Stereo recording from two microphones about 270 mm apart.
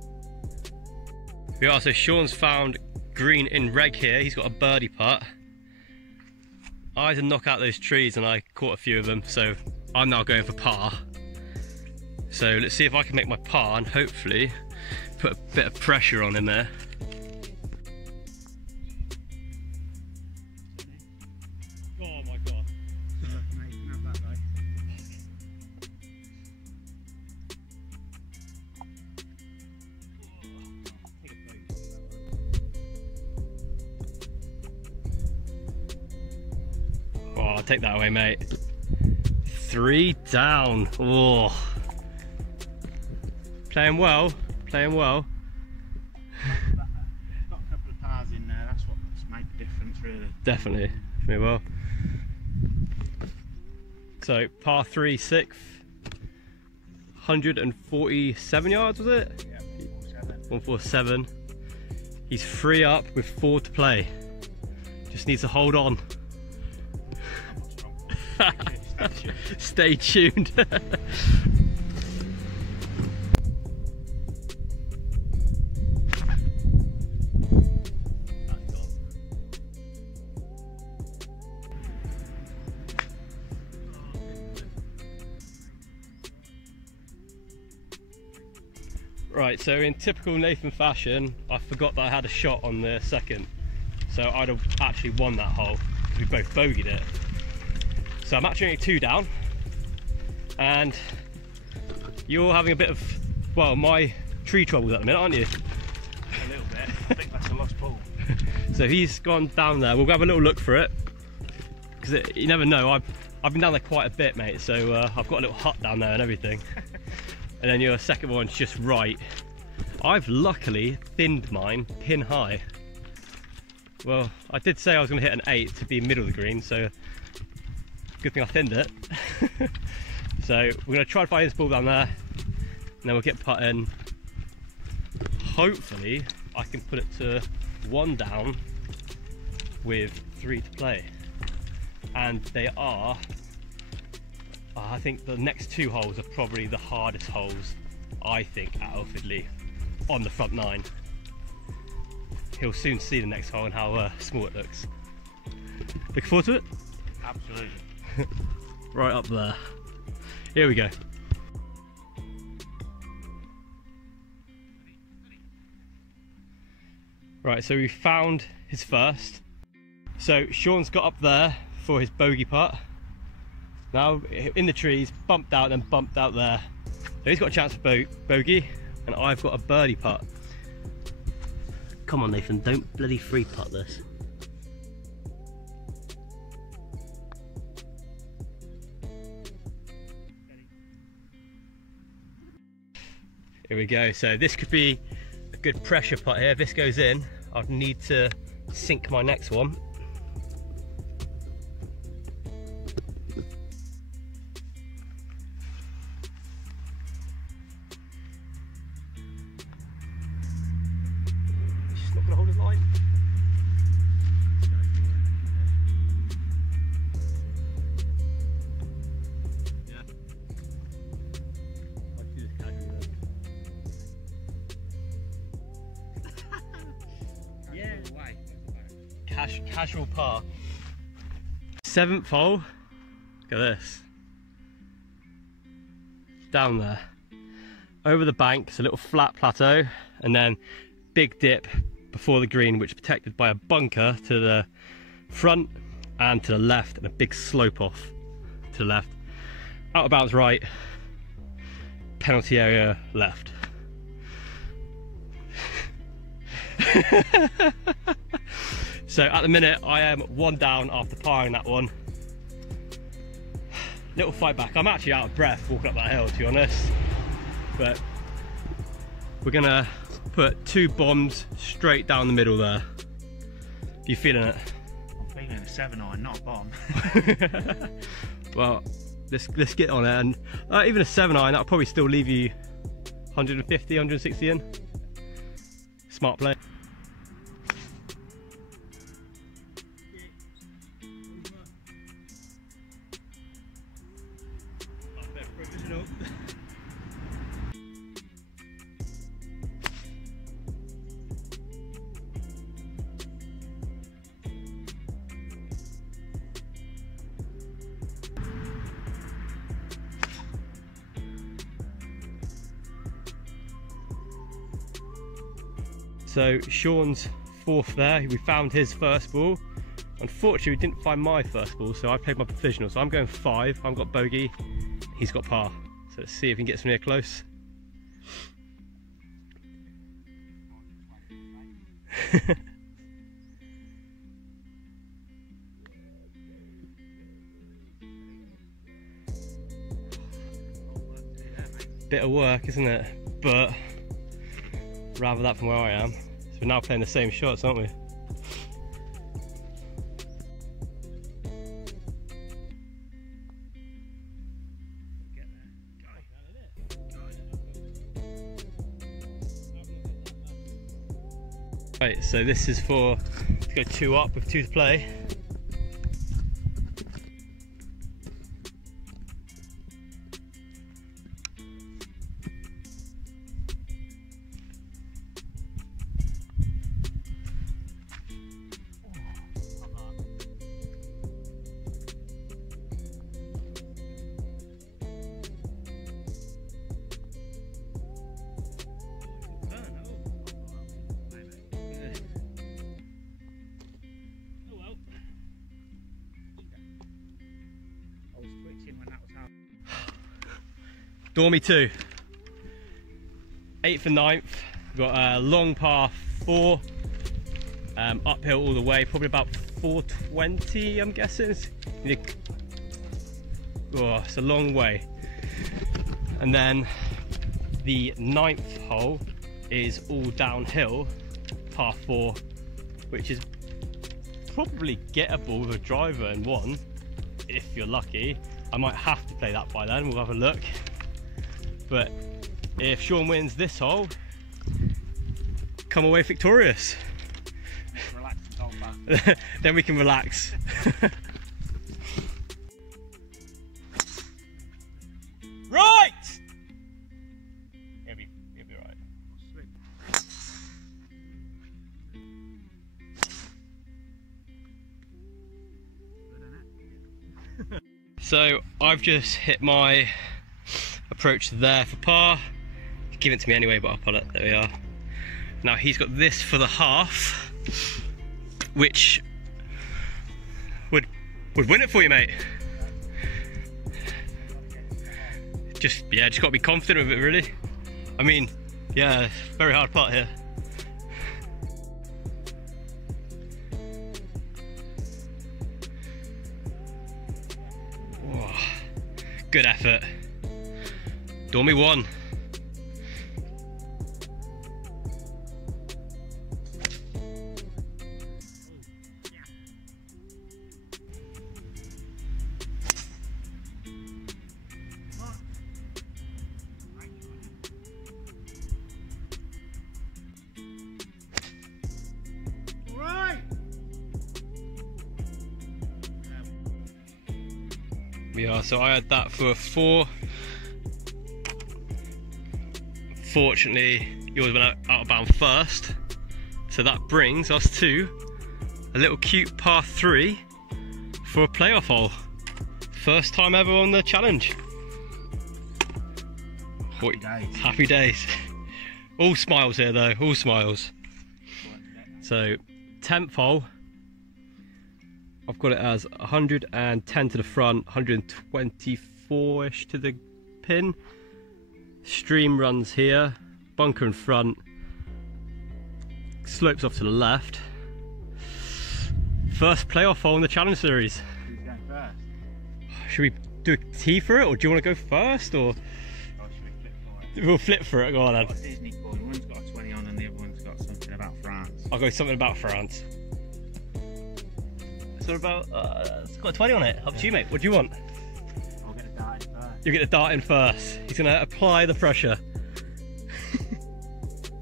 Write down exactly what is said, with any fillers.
We are, so Sean's found green in reg here. He's got a birdie putt. I had to knock out those trees and I caught a few of them, so I'm now going for par. So let's see if I can make my par and hopefully put a bit of pressure on him there. Oh my god. Mate, you can have that, oh, I'll take that away, mate. Three down. Oh. Playing well, playing well. Got a couple of pars in there, that's what's made the difference, really. Definitely, very well. So, par three, sixth, one hundred forty-seven yards, was it? Yeah, one forty-seven. He's three up with four to play. Just needs to hold on. Stay tuned. Right, so in typical Nathan fashion, I forgot that I had a shot on the second, so I'd have actually won that hole. We both bogeyed it. So I'm actually only two down, and you're having a bit of, well, my tree troubles at the minute, aren't you? A little bit. I think that's a lost ball. So he's gone down there. We'll have a little look for it, because you never know. I've I've been down there quite a bit, mate. So uh, I've got a little hut down there and everything. And then your second one's just right. I've luckily thinned mine pin high. Well, I did say I was going to hit an eight to be middle of the green, so good thing I thinned it. So we're going to try to find this ball down there, and then we'll get putting. Hopefully I can put it to one down with three to play. And they are, uh, I think the next two holes are probably the hardest holes, I think, at Ilford on the front nine. He'll soon see the next hole and how uh, small it looks. Looking forward to it? Absolutely. Right up there. Here we go. Right, so we found his first. So Sean's got up there for his bogey putt. Now in the trees, bumped out, then bumped out there. So he's got a chance for bo bogey, and I've got a birdie putt. Come on, Nathan, don't bloody free putt this. Here we go. So this could be a good pressure putt here. If this goes in, I'd need to sink my next one. It's not going to hold his line. Cash, casual par. Seventh hole. Look at this. Down there. Over the bank, it's a little flat plateau, and then big dip before the green, which is protected by a bunker to the front and to the left, and a big slope off to the left. Out of bounds right, penalty area left. So at the minute I am one down after parring that one. Little fight back. I'm actually out of breath walking up that hill, to be honest. But we're gonna put two bombs straight down the middle there. Are you feeling it? I'm feeling a seven iron, not a bomb. Well, let's let's get on it, and uh, even a seven iron that'll probably still leave you one fifty, one sixty in. Smart play. Provisional. So Sean's fourth there, we found his first ball. Unfortunately we didn't find my first ball, so I played my provisional, so I'm going five. I've got bogey, he's got par. So let's see if he gets near close. Bit of work, isn't it? But rather that from where I am. So we're now playing the same shots, aren't we? Right, so this is for to go two up with two to play. Dormy two, eighth and ninth, we've got a long par four, um, uphill all the way, probably about four twenty I'm guessing. Oh, it's a long way. And then the ninth hole is all downhill, par four, which is probably gettable with a driver in one, if you're lucky. I might have to play that by then, we'll have a look. But if Sean wins this hole, come away victorious. Relax and go back. Then we can relax. Right! It'll be, it'll be right. So I've just hit my approach there for par. Give it to me anyway, but I'll pull it. There we are. Now he's got this for the half, which would would win it for you, mate. Just yeah, just got to be confident with it, really. I mean, yeah, very hard putt here. Whoa. Good effort. Dormy one. Right. Yeah, so I had that for a four. Fortunately, yours went out, out of bounds first, so that brings us to a little cute par three for a playoff hole. First time ever on the challenge. Happy days. Happy days. All smiles here though, all smiles. So, tenth hole, I've got it as one hundred ten to the front, one hundred twenty-four-ish to the pin. Stream runs here, bunker in front, slopes off to the left. First playoff hole in the challenge series. Who's going first? Should we do a tee for it, or do you want to go first, or? Or should we flip for it? We'll flip for it, go on then. I've got a Disney board, one's got a twenty on and the other one's got something about France. I'll go something about France. So about, uh, it's got a twenty on it, up to you mate, what do you want? You get the dart in first. He's going to apply the pressure.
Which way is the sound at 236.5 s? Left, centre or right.
Left.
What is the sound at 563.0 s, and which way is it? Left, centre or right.
Speech, right.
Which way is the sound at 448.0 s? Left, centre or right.
Right.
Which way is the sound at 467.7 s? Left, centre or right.
Right.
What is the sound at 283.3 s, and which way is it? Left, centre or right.
Speech, left.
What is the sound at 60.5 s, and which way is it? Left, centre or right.
Speech, left.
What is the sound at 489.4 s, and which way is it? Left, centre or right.
Speech, right.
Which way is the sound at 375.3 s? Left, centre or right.
Centre.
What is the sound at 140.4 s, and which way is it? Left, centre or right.
Speech, left.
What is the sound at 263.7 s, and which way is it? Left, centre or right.
Speech, left.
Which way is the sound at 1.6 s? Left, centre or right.
Right.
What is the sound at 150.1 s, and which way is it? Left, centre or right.
Speech, left.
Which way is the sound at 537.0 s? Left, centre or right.
Right.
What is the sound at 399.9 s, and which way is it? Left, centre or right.
Music, right.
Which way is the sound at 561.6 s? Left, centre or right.
Right.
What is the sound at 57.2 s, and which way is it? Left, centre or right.
Speech, left.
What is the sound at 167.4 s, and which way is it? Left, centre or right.
Speech, left.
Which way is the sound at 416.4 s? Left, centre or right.
Right.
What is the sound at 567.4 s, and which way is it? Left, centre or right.
Speech, right.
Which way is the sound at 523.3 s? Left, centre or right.
Right.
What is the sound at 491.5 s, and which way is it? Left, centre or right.
Speech, right.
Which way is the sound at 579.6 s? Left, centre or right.
Right.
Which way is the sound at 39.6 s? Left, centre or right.
Right.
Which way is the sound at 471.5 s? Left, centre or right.
Right.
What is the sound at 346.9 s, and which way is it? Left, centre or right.
Speech, right.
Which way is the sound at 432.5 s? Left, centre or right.
Right.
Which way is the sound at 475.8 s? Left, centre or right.
Right.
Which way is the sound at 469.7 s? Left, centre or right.
Right.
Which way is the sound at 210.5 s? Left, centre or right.
Centre.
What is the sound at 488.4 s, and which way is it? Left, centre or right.
Music, right.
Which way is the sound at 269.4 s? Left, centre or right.
Left.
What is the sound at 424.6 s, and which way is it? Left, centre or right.
Speech, right.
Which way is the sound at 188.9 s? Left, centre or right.
Centre.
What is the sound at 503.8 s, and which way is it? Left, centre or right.
Music, centre.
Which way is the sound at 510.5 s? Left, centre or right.
Centre.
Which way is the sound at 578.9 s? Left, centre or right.
Right.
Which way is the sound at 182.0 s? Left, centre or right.
Left.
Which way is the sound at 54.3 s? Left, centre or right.
Left.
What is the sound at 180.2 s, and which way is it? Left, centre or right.
Music, centre.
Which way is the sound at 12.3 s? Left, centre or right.
Right.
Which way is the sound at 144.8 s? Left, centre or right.
Left.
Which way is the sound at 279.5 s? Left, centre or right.
Left.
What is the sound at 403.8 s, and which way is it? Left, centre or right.
Speech, right.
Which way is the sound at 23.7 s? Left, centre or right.
Centre.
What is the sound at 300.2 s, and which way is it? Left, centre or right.
Music, centre.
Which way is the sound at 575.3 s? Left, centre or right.
Right.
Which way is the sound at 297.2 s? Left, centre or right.
Left.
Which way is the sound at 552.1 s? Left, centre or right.
Right.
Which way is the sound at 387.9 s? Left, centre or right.
Centre.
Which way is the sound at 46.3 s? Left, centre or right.
Right.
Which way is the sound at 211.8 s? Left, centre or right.
Left.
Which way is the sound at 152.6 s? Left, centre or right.
Left.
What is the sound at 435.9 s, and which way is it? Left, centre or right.
Speech, right.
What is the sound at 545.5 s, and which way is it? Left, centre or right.
Speech, right.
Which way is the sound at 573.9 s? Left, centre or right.
Centre.